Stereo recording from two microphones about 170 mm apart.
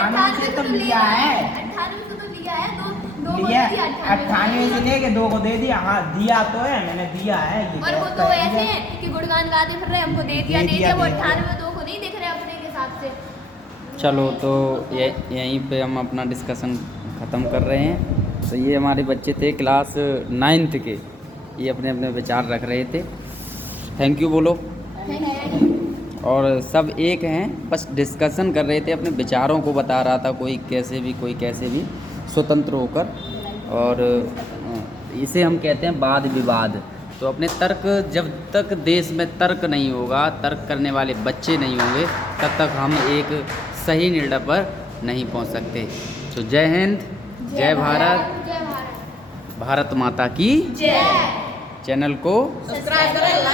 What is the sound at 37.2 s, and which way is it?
A man's voice, centre (ahead or behind).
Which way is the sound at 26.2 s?
5° left (ahead or behind).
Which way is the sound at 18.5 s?
15° right (ahead or behind).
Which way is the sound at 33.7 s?
10° right (ahead or behind).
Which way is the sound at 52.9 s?
15° right (ahead or behind).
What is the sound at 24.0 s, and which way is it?
Speech, centre (ahead or behind).